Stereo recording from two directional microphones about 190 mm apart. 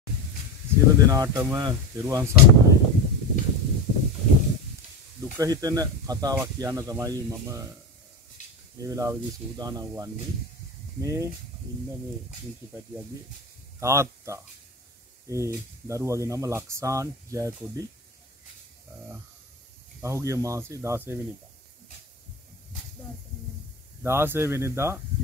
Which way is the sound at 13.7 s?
15° right (ahead or behind).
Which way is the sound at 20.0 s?
15° right (ahead or behind).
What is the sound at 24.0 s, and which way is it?
Speech, 10° right (ahead or behind).